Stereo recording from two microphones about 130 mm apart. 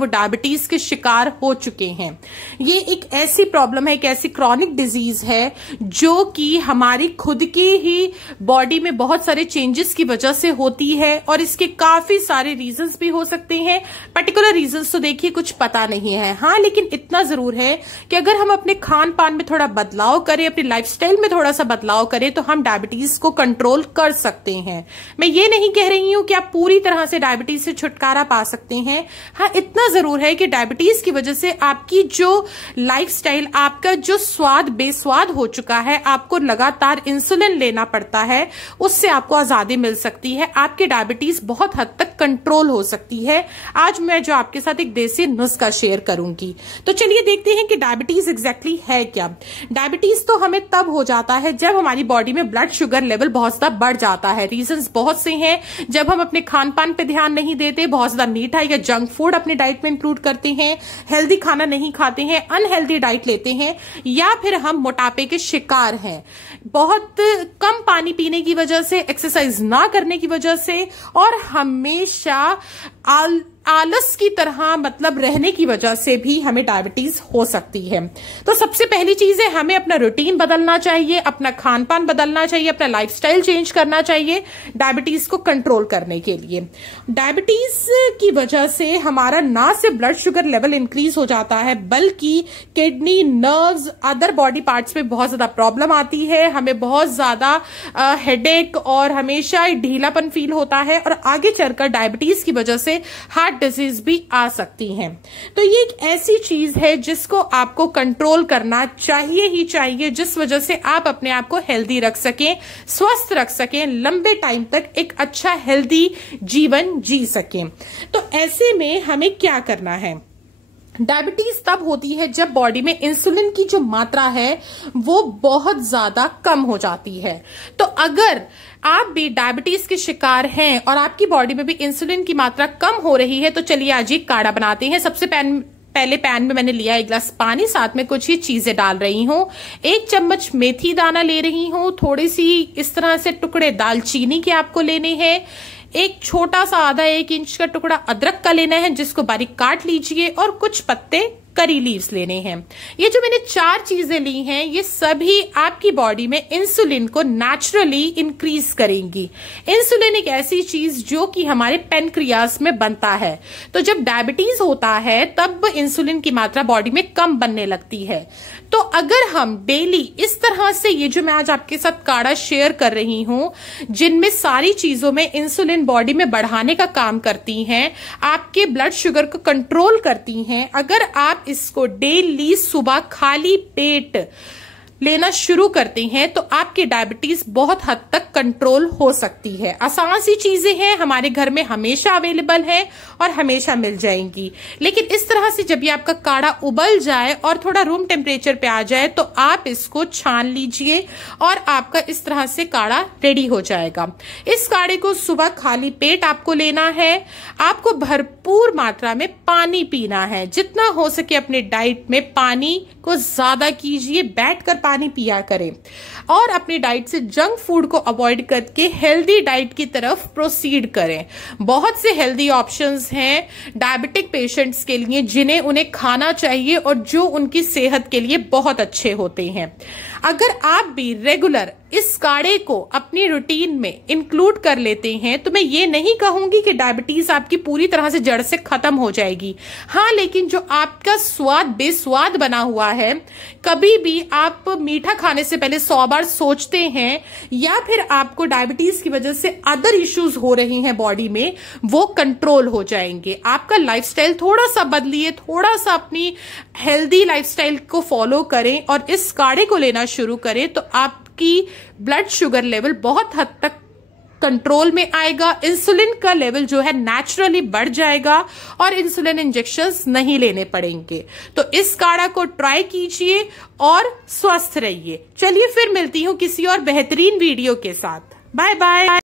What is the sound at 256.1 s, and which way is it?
A woman's voice, centre (ahead or behind).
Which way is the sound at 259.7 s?
5° right (ahead or behind).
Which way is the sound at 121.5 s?
15° right (ahead or behind).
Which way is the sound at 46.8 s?
50° right (ahead or behind).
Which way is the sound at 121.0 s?
35° right (ahead or behind).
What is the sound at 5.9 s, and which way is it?
Speech, 5° right (ahead or behind).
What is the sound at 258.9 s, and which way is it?
A woman's voice, centre (ahead or behind).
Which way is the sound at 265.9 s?
10° right (ahead or behind).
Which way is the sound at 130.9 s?
30° right (ahead or behind).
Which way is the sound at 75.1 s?
30° right (ahead or behind).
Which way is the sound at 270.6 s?
25° right (ahead or behind).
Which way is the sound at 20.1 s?
5° right (ahead or behind).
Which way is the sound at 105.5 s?
35° right (ahead or behind).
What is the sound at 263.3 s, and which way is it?
A woman's voice, 10° right (ahead or behind).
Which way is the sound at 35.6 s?
15° right (ahead or behind).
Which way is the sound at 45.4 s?
20° right (ahead or behind).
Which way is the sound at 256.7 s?
15° right (ahead or behind).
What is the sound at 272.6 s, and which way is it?
A woman's voice, 10° right (ahead or behind).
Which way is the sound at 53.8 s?
20° right (ahead or behind).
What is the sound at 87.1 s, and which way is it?
A woman's voice, 50° right (ahead or behind).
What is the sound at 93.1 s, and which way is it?
A woman's voice, 35° right (ahead or behind).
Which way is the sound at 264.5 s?
Centre (ahead or behind).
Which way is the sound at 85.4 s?
20° right (ahead or behind).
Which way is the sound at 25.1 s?
10° right (ahead or behind).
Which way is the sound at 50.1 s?
20° right (ahead or behind).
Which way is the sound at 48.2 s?
20° right (ahead or behind).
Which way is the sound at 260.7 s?
10° left (ahead or behind).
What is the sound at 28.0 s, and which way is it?
A woman's voice, 20° right (ahead or behind).